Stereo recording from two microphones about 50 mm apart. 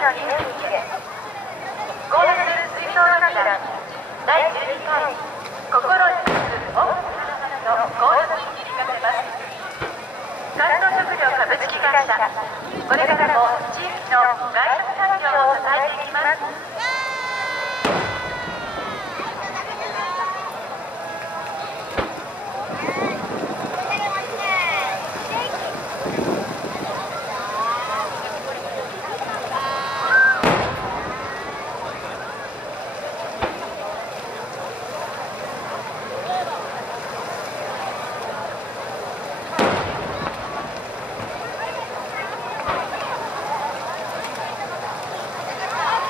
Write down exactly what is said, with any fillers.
に縁日で神戸市吹奏楽団だいじゅうにかい心につく音楽花々の講座に響かせます。関東食料株式会社、これからも地域の外食産業を支えていきます。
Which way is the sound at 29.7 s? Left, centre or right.
Centre.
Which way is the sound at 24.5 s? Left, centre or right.
Right.